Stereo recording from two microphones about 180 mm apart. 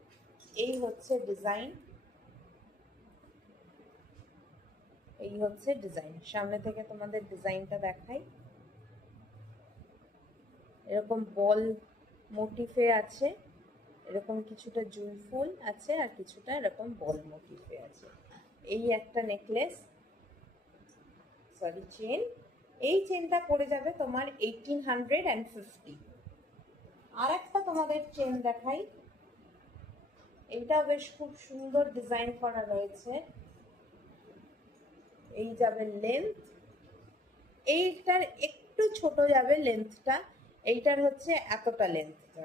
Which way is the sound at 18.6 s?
20° right (ahead or behind).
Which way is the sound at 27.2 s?
30° right (ahead or behind).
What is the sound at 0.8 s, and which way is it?
A woman's voice, 20° right (ahead or behind).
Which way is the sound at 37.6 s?
20° right (ahead or behind).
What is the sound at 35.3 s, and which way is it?
A woman's voice, 15° right (ahead or behind).